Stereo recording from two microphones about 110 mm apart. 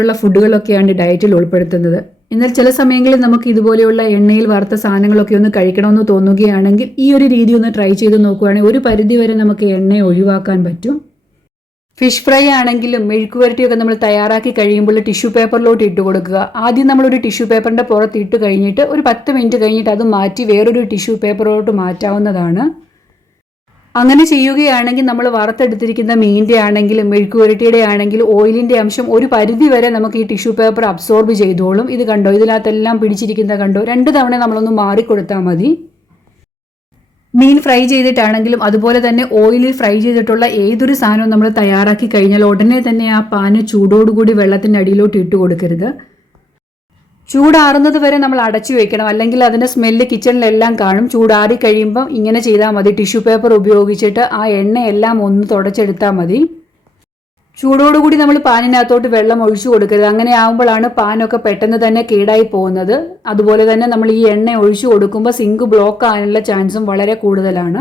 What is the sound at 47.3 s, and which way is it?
Speech, 30° left (ahead or behind).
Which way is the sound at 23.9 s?
30° left (ahead or behind).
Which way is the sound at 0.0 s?
30° left (ahead or behind).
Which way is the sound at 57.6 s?
30° left (ahead or behind).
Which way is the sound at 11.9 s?
30° left (ahead or behind).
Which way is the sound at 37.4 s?
25° left (ahead or behind).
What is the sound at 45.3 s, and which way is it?
Speech, 35° left (ahead or behind).